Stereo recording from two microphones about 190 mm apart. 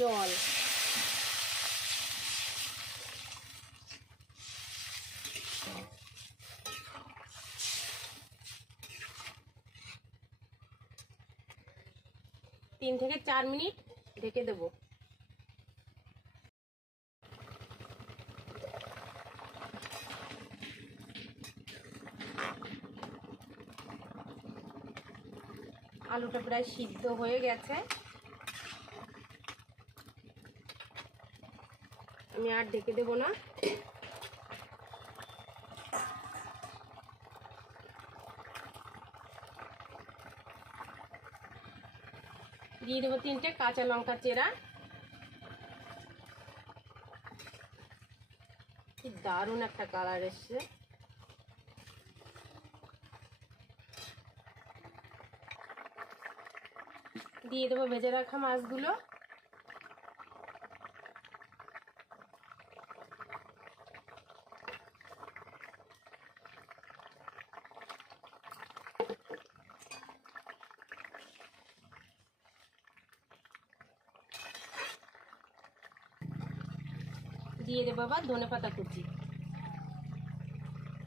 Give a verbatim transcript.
জল তিন থেকে চার মিনিট ঢেকে দেব। আলুটা প্রায় সিদ্ধ হয়ে গেছে, আমি আর ঢেকে দেব না। দিয়ে দেবো তিনটে কাঁচা লঙ্কা চেরা। কি দারুণ একটা কালার এসছে। দিয়ে দেবো ভেজে রাখা মাছগুলো। দিয়ে দেবো আবার ধনেপাতা কুচি।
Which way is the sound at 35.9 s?
40° right (ahead or behind).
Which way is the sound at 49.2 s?
15° right (ahead or behind).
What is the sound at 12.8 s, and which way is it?
A woman's voice, 20° right (ahead or behind).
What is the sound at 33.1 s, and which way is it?
Speech, 40° right (ahead or behind).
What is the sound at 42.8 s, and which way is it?
Speech, 30° right (ahead or behind).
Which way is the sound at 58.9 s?
5° right (ahead or behind).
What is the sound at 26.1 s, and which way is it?
Speech, 25° right (ahead or behind).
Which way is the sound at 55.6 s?
Centre (ahead or behind).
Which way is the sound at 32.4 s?
35° right (ahead or behind).